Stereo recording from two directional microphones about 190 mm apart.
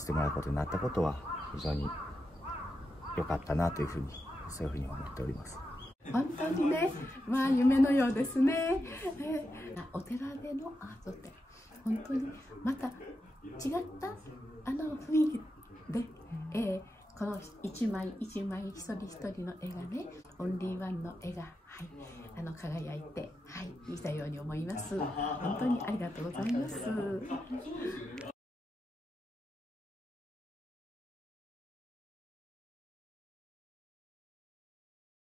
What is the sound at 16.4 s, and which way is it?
Speech, 15° left (ahead or behind).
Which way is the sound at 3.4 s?
15° left (ahead or behind).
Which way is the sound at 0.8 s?
Centre (ahead or behind).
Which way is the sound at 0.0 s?
15° left (ahead or behind).